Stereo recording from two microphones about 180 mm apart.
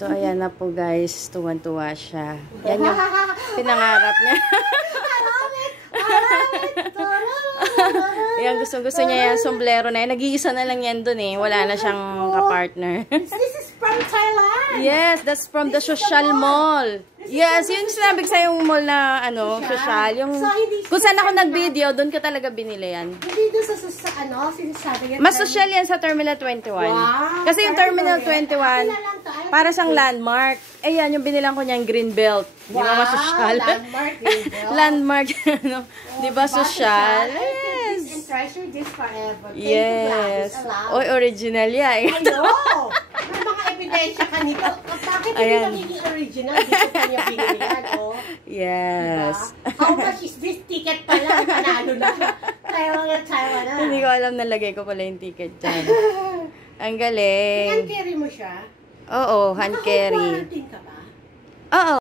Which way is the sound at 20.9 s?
10° right (ahead or behind).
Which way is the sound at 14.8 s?
10° left (ahead or behind).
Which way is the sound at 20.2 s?
20° right (ahead or behind).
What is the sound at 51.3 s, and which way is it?
A woman's voice, 15° left (ahead or behind).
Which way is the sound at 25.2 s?
5° right (ahead or behind).